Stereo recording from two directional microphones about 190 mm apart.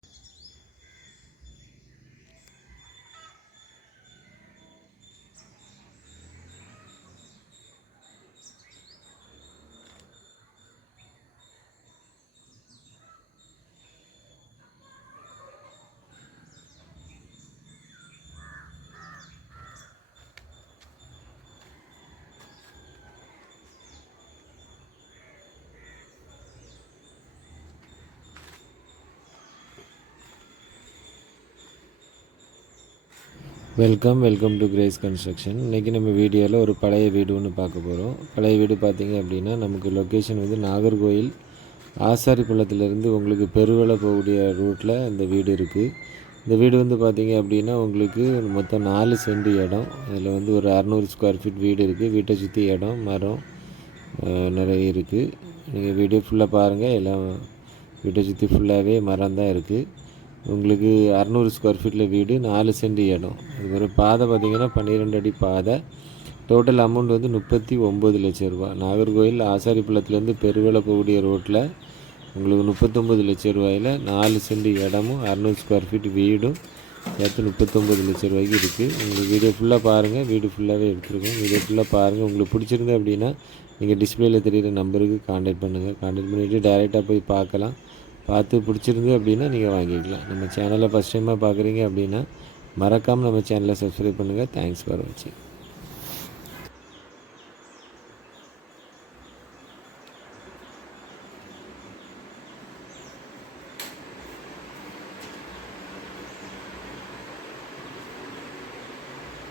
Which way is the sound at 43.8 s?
35° right (ahead or behind).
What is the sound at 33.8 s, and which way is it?
Speech, 35° right (ahead or behind).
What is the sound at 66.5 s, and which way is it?
Speech, 35° right (ahead or behind).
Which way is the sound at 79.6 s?
35° right (ahead or behind).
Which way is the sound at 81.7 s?
35° right (ahead or behind).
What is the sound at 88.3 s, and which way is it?
Speech, 35° right (ahead or behind).